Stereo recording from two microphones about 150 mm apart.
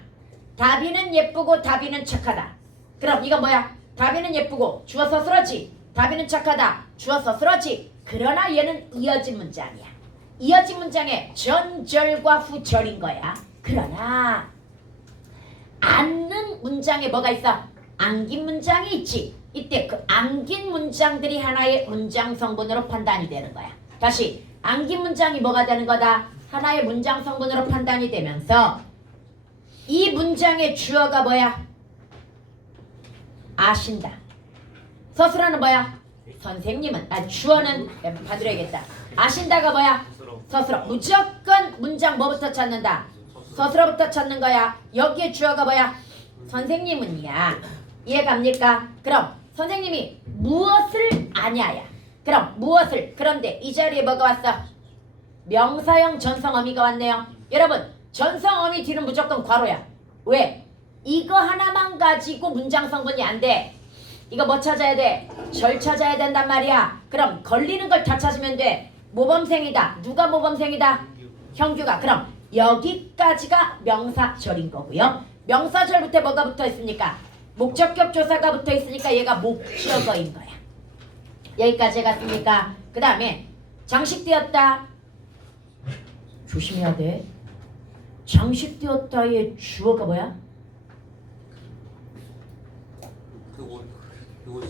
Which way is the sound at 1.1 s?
35° right (ahead or behind).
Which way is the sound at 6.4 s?
30° right (ahead or behind).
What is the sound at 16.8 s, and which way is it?
A woman's voice, 30° right (ahead or behind).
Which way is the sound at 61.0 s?
35° right (ahead or behind).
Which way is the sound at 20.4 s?
35° right (ahead or behind).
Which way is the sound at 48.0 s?
30° right (ahead or behind).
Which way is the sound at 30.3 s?
35° right (ahead or behind).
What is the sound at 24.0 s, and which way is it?
Speech, 35° right (ahead or behind).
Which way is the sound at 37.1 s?
35° right (ahead or behind).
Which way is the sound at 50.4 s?
35° right (ahead or behind).